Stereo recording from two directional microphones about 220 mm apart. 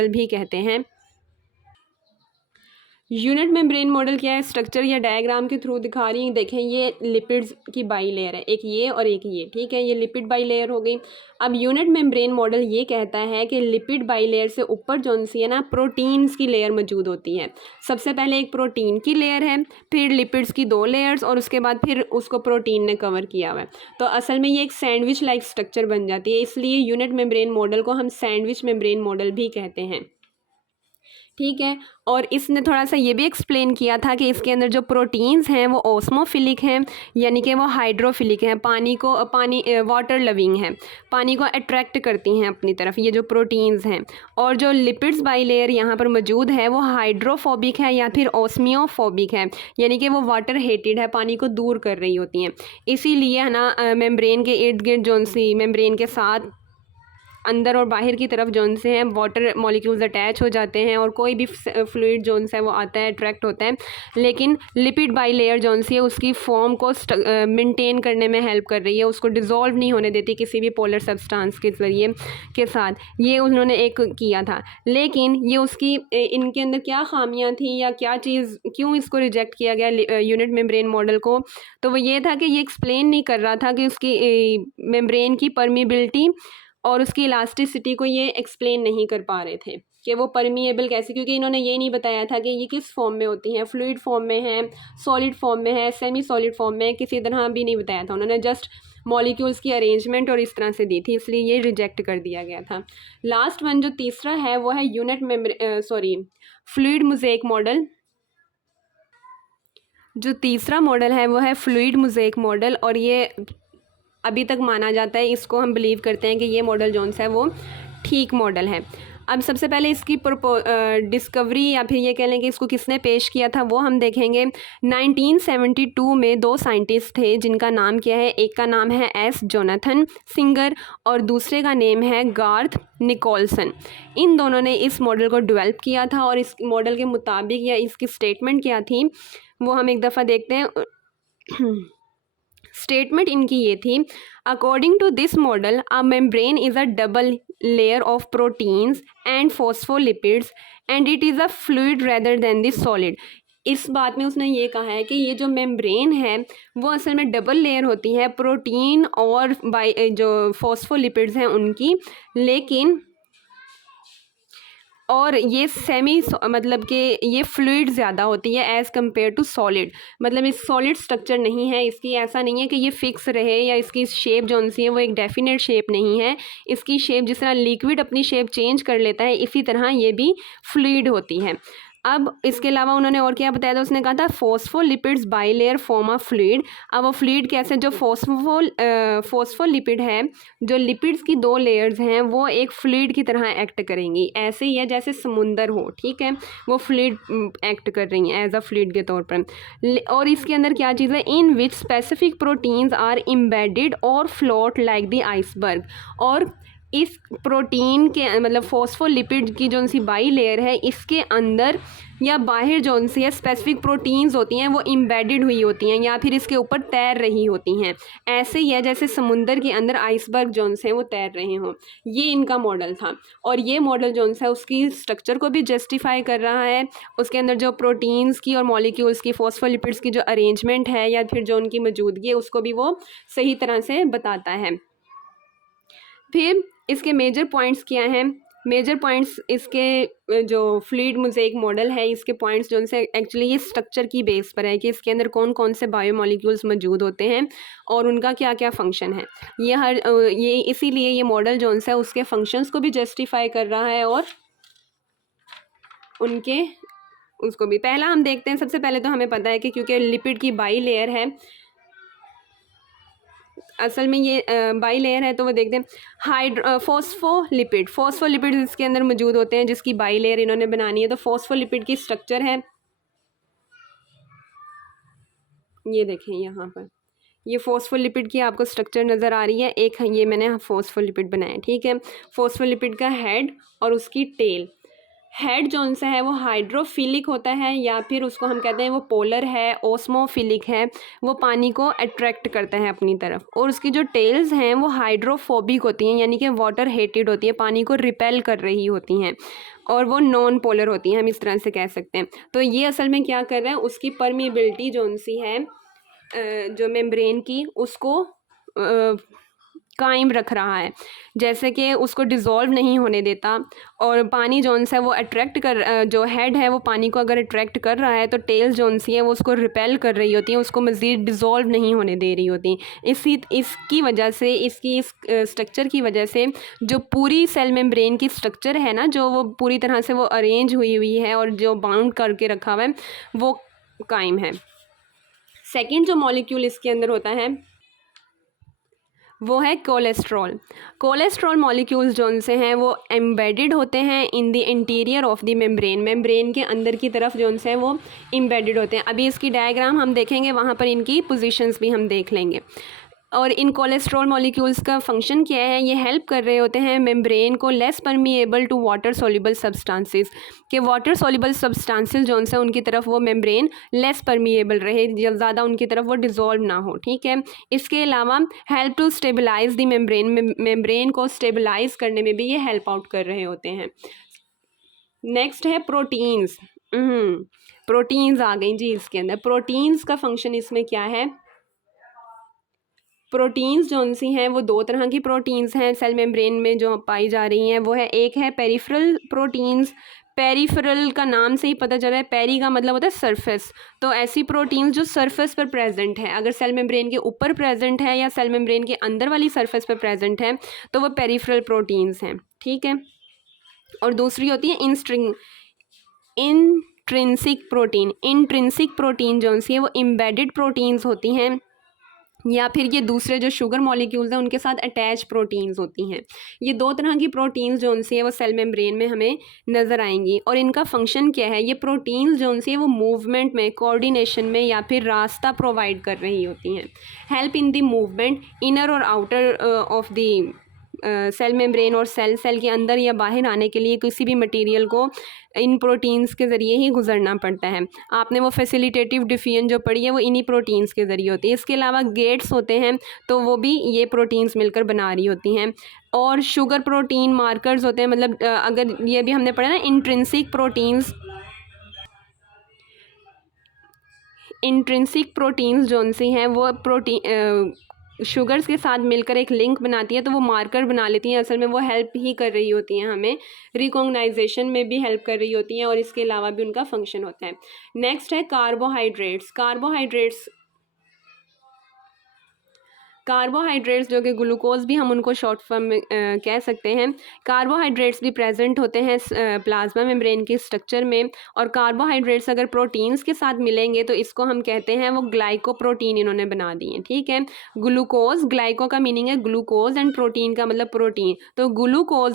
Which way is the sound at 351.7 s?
50° right (ahead or behind).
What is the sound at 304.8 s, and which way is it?
Speech, 30° right (ahead or behind).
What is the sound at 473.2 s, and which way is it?
Speech, 30° right (ahead or behind).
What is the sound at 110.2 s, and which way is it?
Speech, 40° right (ahead or behind).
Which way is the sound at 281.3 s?
40° right (ahead or behind).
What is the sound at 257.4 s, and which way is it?
Speech, 45° right (ahead or behind).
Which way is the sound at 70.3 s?
35° right (ahead or behind).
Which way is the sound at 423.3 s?
50° right (ahead or behind).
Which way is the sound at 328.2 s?
50° right (ahead or behind).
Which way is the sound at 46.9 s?
50° right (ahead or behind).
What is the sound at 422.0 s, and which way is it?
Speech, 35° right (ahead or behind).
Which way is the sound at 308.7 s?
50° right (ahead or behind).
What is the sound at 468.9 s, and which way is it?
A woman's voice, 30° right (ahead or behind).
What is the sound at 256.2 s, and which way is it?
A woman's voice, 30° right (ahead or behind).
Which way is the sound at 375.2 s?
30° right (ahead or behind).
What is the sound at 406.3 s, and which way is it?
Speech, 50° right (ahead or behind).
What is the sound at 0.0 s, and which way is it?
Speech, 40° right (ahead or behind).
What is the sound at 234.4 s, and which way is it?
Speech, 35° right (ahead or behind).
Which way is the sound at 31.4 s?
20° right (ahead or behind).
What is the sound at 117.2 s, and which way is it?
A woman's voice, 45° right (ahead or behind).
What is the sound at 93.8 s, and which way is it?
Speech, 15° right (ahead or behind).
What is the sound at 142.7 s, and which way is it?
Speech, 50° right (ahead or behind).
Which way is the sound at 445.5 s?
50° right (ahead or behind).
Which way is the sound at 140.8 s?
50° right (ahead or behind).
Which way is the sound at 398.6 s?
50° right (ahead or behind).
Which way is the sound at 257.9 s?
45° right (ahead or behind).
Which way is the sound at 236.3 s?
40° right (ahead or behind).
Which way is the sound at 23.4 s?
25° right (ahead or behind).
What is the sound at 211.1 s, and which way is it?
Speech, 45° right (ahead or behind).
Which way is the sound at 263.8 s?
40° right (ahead or behind).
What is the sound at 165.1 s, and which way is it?
Speech, 50° right (ahead or behind).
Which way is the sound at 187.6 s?
50° right (ahead or behind).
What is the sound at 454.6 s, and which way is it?
A woman's voice, 45° right (ahead or behind).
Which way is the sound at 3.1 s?
25° right (ahead or behind).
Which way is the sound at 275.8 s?
25° right (ahead or behind).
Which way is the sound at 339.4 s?
40° right (ahead or behind).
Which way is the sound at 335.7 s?
25° right (ahead or behind).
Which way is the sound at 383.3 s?
30° right (ahead or behind).